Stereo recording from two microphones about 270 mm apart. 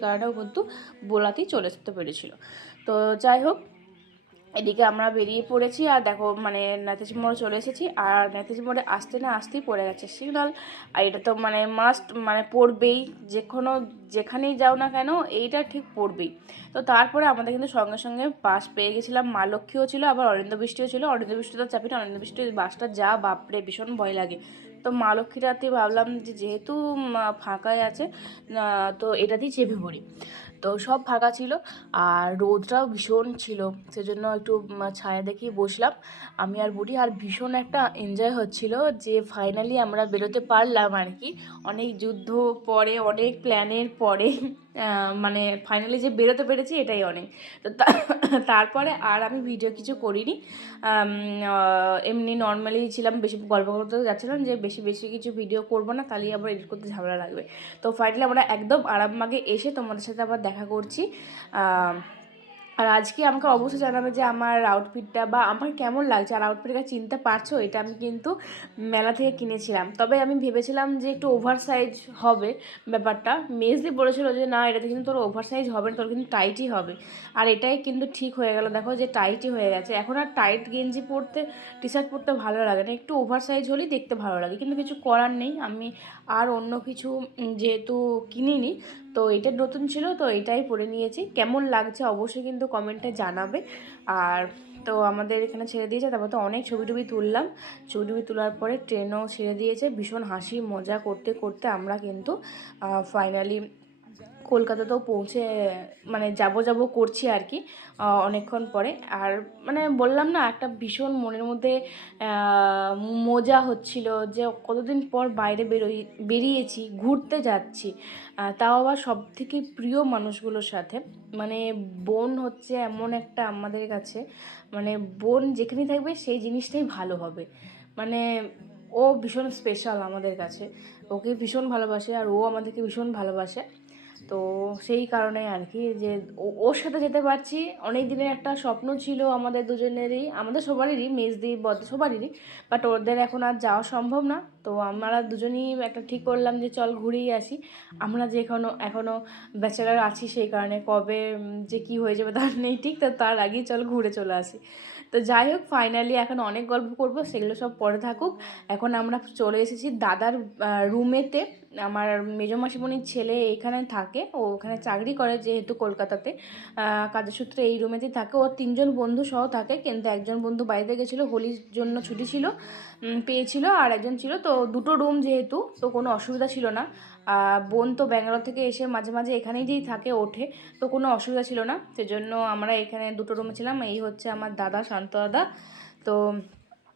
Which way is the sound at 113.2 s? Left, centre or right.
Centre.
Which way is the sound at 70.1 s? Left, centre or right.
Centre.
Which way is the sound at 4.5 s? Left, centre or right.
Centre.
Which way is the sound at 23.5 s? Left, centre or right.
Centre.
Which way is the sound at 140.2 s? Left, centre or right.
Centre.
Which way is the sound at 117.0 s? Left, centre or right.
Centre.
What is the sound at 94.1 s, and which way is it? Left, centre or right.
A woman's voice, centre.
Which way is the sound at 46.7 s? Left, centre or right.
Centre.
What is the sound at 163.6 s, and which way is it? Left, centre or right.
A woman's voice, centre.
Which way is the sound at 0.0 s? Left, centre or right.
Centre.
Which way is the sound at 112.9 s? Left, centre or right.
Centre.